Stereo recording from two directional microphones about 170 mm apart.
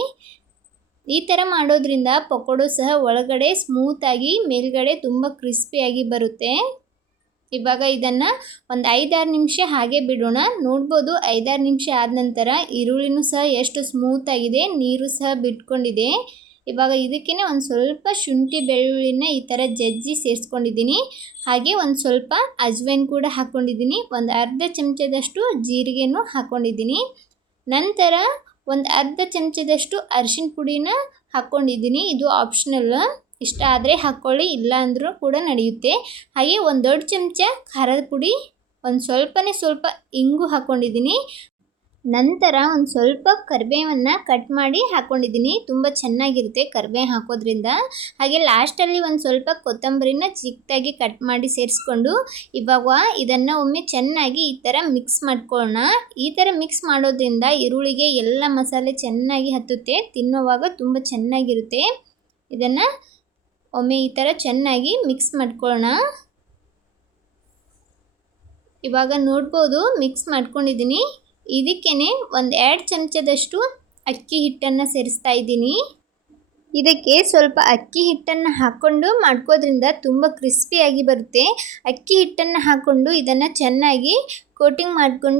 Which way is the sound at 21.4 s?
30° right (ahead or behind).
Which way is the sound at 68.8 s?
35° right (ahead or behind).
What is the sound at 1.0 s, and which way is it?
A woman's voice, 30° right (ahead or behind).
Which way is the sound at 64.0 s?
35° right (ahead or behind).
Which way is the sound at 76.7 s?
45° right (ahead or behind).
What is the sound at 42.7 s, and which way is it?
Speech, 35° right (ahead or behind).